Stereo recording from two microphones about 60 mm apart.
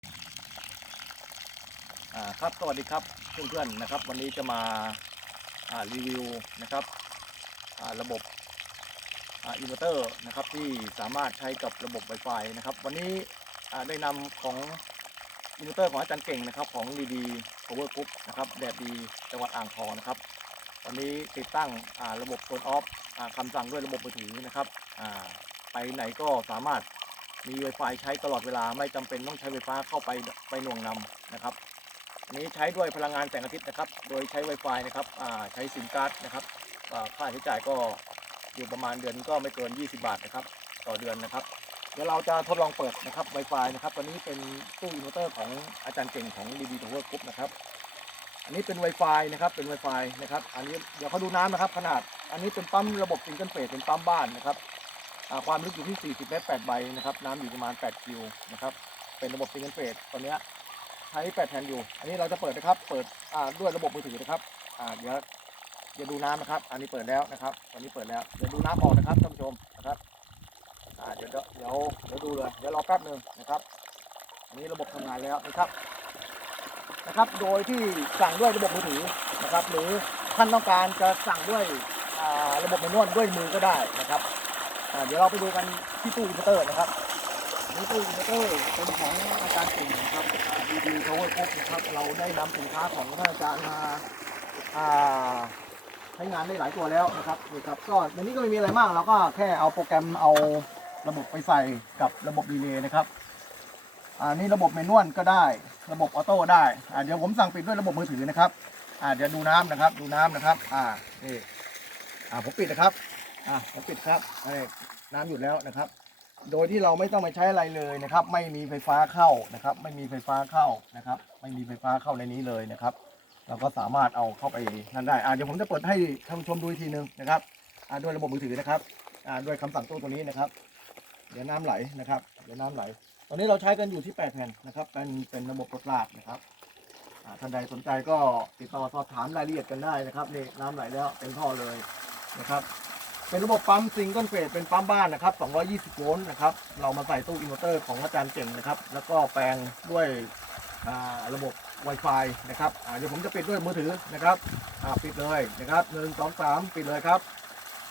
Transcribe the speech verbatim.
อ่าครับสวัสดีครับเพื่อนๆนะครับวันนี้จะมาอ่ารีวิวนะครับอ่าระบบอ่าอินเวอร์เตอร์นะครับที่สามารถใช้กับระบบ Wi-Fi นะครับวันนี้อ่าได้นำของอินเวอร์เตอร์ของอาจารย์เก่งนะครับของดีดี Power Group นะครับแดดดีจังหวัดอ่างทองนะครับวันนี้ติดตั้งอ่าระบบ Turn Off อ่าคำสั่งด้วยระบบมือถือนะครับอ่าไปไหนก็สามารถมี Wi-Fi ใช้ตลอดเวลาไม่จำเป็นต้องใช้ไฟฟ้าเข้าไปไปหน่วงนำนะครับอันนี้ใช้ด้วยพลังงานแสงอาทิตย์นะครับโดยใช้ Wi-Fi นะครับอ่าใช้ซิมการ์ดนะครับค่าใช้จ่ายก็อยู่ประมาณเดือนก็ไม่เกินยี่สิบบาทนะครับต่อเดือนนะครับเดี๋ยวเราจะทดลองเปิดนะครับ Wi-Fi นะครับตัวนี้เป็นตู้อินเวอร์เตอร์ของอาจารย์เก่งของ ดี ดี Power Group นะครับอันนี้เป็น Wi-Fi นะครับเป็น Wi-Fi นะครับอันนี้เดี๋ยวเขาดูน้ำนะครับขนาดอันนี้เป็นปั๊มระบบซิงเกิลเฟสเป็นปั๊มบ้านนะครับความลึกอยู่ที่สี่สิบเมตรแปดใบนะครับน้ำอยู่ประมาณแปดคิวนะครับเป็นระบบซิงเกิลเฟสตอนนี้ใช้แปดแผ่นอยู่อันนี้เราจะเปิดนะครับเปิดด้วยระบบมือถือนะครับเดี๋ยวจะดูน้ำนะครับอันนี้เปิดแล้วนะครับตอนนี้เปิดแล้วเดี๋ยวดูน้ำออกนะครับท่านผู้ชมนะครับเดี๋ยวเดี๋ยวเดี๋ยวดูเลยเดี๋ยวรอแป๊บหนึ่งนะครับอันนี้ระบบทำงานแล้วนะครับนะครับโดยที่สั่งด้วยระบบมือถือนะครับหรือท่านต้องการจะสั่งด้วยระบบแมนนวลด้วยมือก็ได้นะครับเดี๋ยวเราไปดูกันที่ตู้อินเวอร์เตอร์นะครับนี่ตู้อินเวอร์เตอร์เป็นของอาจารย์เก่งนะครับดีดี Power Group นะครับเราได้นำสินค้าของท่านอาจารย์มาใช้งานได้หลายตัวแล้วนะครับนี่ครับก็ในนี้ก็ไม่มีอะไรมากเราก็แค่เอาโปรแกรมเอาระบบไปใส่กับระบบรีเลย์นะครับอ่านี่ระบบแมนนวลก็ได้ระบบออโต้ได้อ่าเดี๋ยวผมสั่งปิดด้วยระบบมือถือนะครับอ่าเดี๋ยวดูน้ำนะครับดูน้ำนะครับอ่านี่อ่าผมปิดนะครับอ่าผมปิดครับนี่น้ำหยุดแล้วนะครับโดยที่เราไม่ต้องไปใช้อะไรเลยนะครับไม่มีไฟฟ้าเข้านะครับไม่มีไฟฟ้าเข้านะครับไม่มีไฟฟ้าเข้าในนี้เลยนะครับเราก็สามารถเอาเข้าไปนั่นได้อ่าเดี๋ยวผมจะเปิดให้ท่านผู้ชมดูอีกทีนึงนะครับอ่าด้วยระบบมือถือนะครับอ่าด้วยคำสั่งตู้ตัวนี้นะครับเดี๋ยวน้ำไหลนะครับเดี๋ยวน้ำไหลตอนนี้เราใช้กันอยู่ที่แปดแผ่นนะครับเป็นเป็นระบบรถลากนะครับท่านใดสนใจก็ติดต่อสอบถามรายละเอียดกันได้นะครับนี่น้ำไหลแล้วเต็มท่อเลยนะครับเป็นระบบปั๊มซิงเกิลเฟสเป็นปั๊มบ้านนะครับสองร้อยยี่สิบโวลต์นะครับเรามาใส่ตู้อินเวอร์เตอร์ของอาจารย์เก่งนะครับแล้วก็แปลงด้วยระบบ Wi-Fi นะครับเดี๋ยวผมจะปิดด้วยมือถือนะครับปิดเลยนะครับหนึ่งสองสามปิดเลยครับ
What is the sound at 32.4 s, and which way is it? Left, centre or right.
Speech, centre.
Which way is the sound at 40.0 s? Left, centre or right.
Centre.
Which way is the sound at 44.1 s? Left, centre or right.
Right.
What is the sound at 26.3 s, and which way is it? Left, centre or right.
Speech, centre.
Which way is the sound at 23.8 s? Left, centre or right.
Right.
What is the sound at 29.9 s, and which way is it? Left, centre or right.
Speech, left.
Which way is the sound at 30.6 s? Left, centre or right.
Right.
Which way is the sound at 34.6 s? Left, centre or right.
Centre.